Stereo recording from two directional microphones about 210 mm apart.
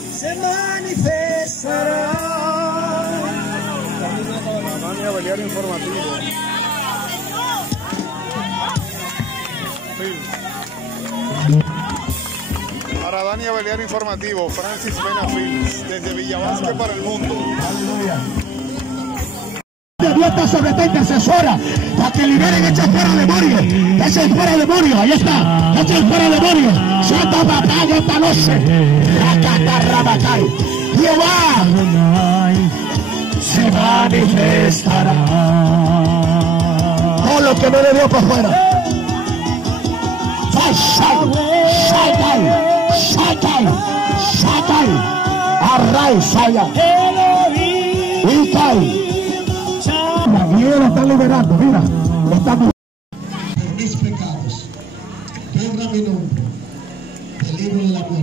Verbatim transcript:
se manifestará. Vamos a pelear informativo. Para Dani Abeliano informativo, Francis Pena Films, desde Villavasque para el mundo. Aleluya. Dios está sobre ti, intercesora, para que liberen, echen fuera demonios, echen fuera demonios, ahí está, echen fuera demonios, Santa batalla esta noche, Jehová se manifestará. Todo lo que no le dio por fuera. Shaddai, Shaddai, Shaddai, Array, Shaya, Itai. Y ellos lo están liberando, mira, lo están liberando. Por mis pecados, borra mi nombre del libro de la muerte.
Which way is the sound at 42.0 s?
30° right (ahead or behind).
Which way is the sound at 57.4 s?
50° right (ahead or behind).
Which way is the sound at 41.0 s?
35° right (ahead or behind).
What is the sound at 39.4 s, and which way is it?
Music, centre (ahead or behind).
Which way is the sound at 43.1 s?
30° right (ahead or behind).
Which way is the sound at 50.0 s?
Centre (ahead or behind).